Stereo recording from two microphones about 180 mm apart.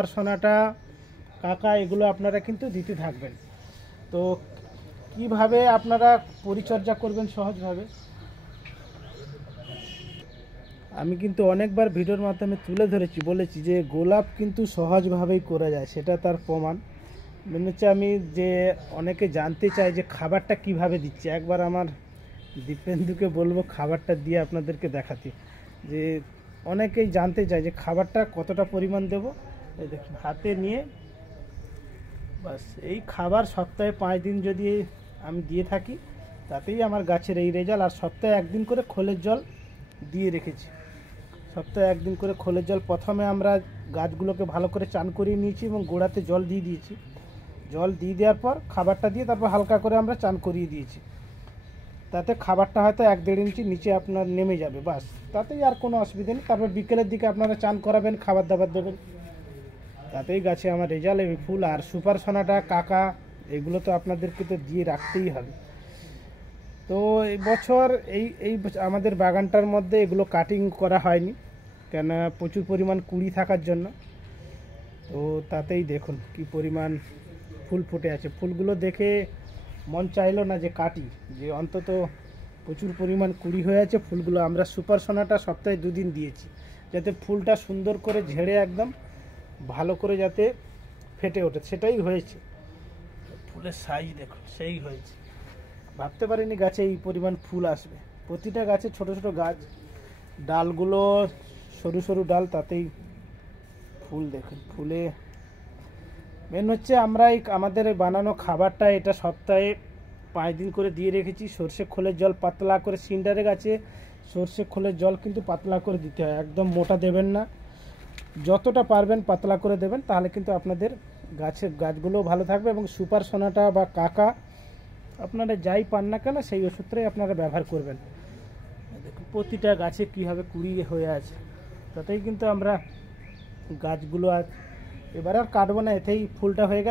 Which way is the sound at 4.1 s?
25° right (ahead or behind).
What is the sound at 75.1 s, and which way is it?
Speech, 15° right (ahead or behind).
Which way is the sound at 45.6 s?
15° right (ahead or behind).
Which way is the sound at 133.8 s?
20° right (ahead or behind).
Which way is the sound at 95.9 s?
20° right (ahead or behind).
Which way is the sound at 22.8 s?
15° right (ahead or behind).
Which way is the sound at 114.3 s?
20° right (ahead or behind).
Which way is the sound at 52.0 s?
15° right (ahead or behind).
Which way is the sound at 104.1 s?
15° right (ahead or behind).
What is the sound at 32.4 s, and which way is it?
Speech, 10° right (ahead or behind).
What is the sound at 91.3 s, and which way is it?
Speech, 15° right (ahead or behind).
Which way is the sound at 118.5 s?
25° right (ahead or behind).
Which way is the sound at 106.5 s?
20° right (ahead or behind).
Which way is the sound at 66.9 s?
20° right (ahead or behind).